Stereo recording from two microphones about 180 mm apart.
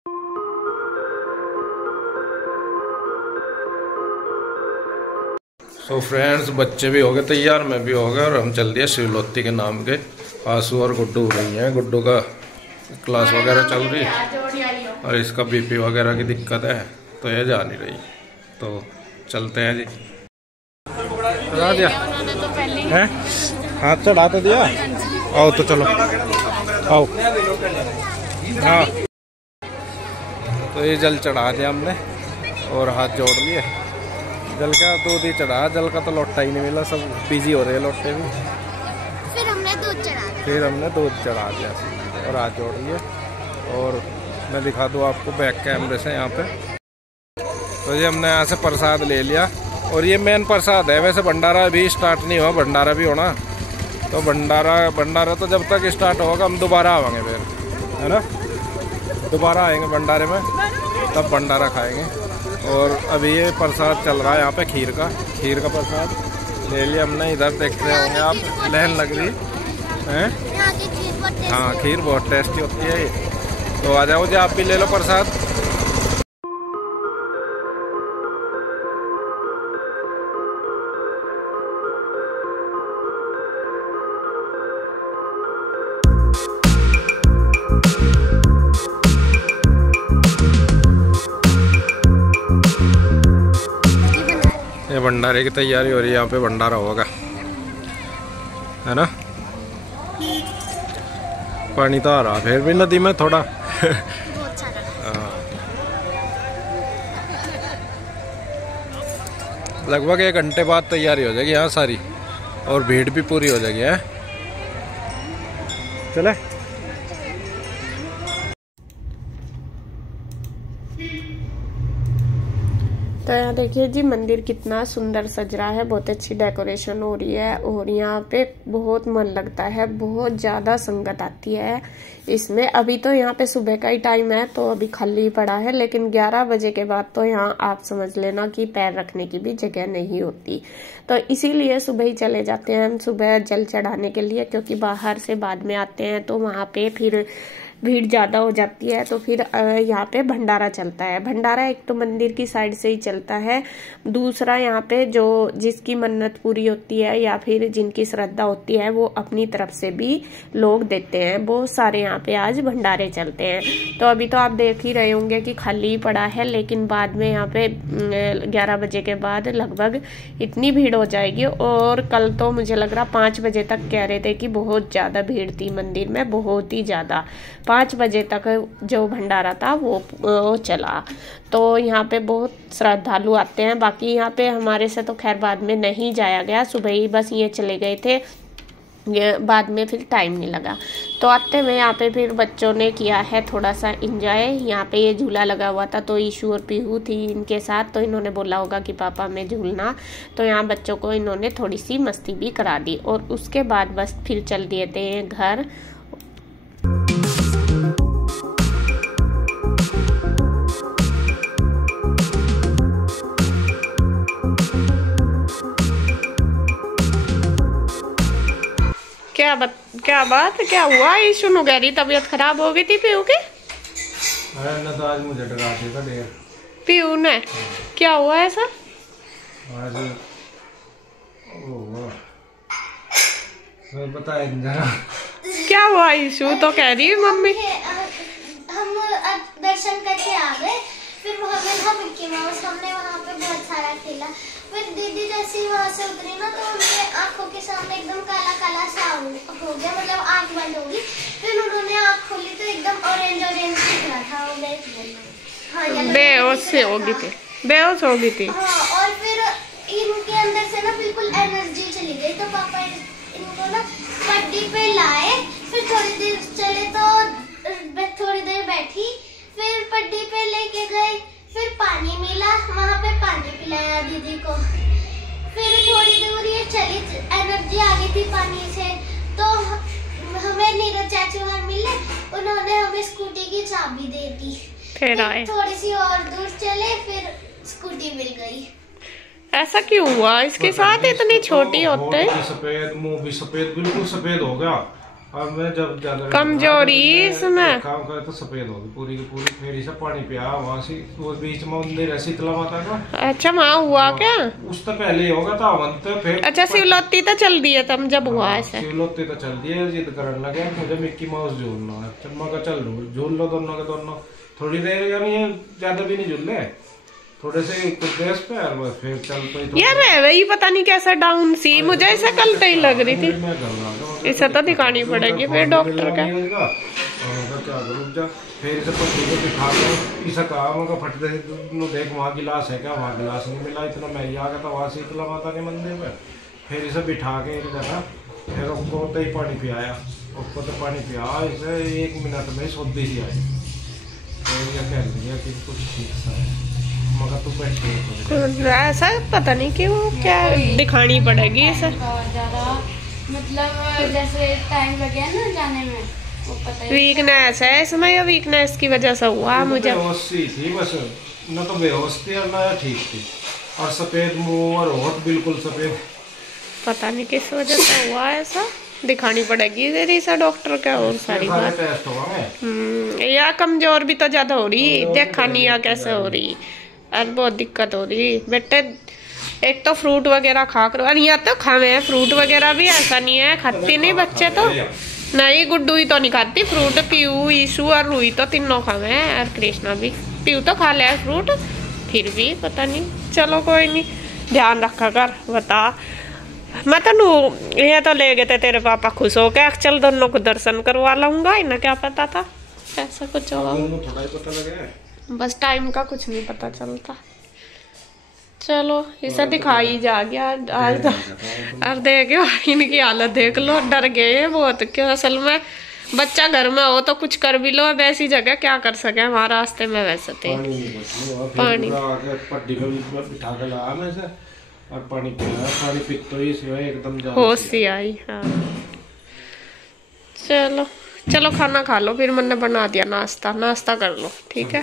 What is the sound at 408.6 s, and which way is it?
Speech, centre (ahead or behind).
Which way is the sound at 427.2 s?
5° right (ahead or behind).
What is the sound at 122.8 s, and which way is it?
A woman's voice, 15° left (ahead or behind).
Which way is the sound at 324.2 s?
10° right (ahead or behind).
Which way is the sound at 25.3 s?
5° right (ahead or behind).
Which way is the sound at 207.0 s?
Centre (ahead or behind).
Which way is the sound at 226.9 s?
Centre (ahead or behind).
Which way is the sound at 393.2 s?
15° right (ahead or behind).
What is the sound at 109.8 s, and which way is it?
Speech, 5° left (ahead or behind).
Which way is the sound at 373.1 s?
10° right (ahead or behind).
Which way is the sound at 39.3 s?
25° right (ahead or behind).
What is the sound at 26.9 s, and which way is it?
Speech, 35° right (ahead or behind).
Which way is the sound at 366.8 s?
Centre (ahead or behind).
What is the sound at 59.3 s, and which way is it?
Speech, 20° left (ahead or behind).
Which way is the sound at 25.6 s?
20° right (ahead or behind).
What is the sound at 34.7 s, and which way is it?
Speech, 5° right (ahead or behind).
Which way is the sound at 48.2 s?
10° left (ahead or behind).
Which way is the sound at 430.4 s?
Centre (ahead or behind).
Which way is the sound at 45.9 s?
5° left (ahead or behind).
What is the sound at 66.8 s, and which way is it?
Speech, 15° left (ahead or behind).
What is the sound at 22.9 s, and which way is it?
A man's voice, 25° right (ahead or behind).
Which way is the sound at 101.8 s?
10° right (ahead or behind).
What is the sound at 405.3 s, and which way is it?
Speech, centre (ahead or behind).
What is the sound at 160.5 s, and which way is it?
Speech, 15° left (ahead or behind).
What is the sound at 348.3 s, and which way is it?
A woman's voice, 5° right (ahead or behind).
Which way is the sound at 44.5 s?
15° left (ahead or behind).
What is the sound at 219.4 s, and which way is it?
Speech, centre (ahead or behind).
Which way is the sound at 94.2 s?
Centre (ahead or behind).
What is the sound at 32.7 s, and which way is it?
Speech, 10° left (ahead or behind).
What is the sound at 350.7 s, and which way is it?
A woman's voice, 30° right (ahead or behind).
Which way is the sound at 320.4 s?
10° right (ahead or behind).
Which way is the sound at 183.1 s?
Centre (ahead or behind).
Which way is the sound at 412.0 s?
5° right (ahead or behind).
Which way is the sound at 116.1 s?
10° right (ahead or behind).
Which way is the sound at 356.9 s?
15° right (ahead or behind).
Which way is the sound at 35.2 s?
5° left (ahead or behind).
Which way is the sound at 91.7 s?
Centre (ahead or behind).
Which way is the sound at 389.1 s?
5° right (ahead or behind).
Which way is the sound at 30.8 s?
Centre (ahead or behind).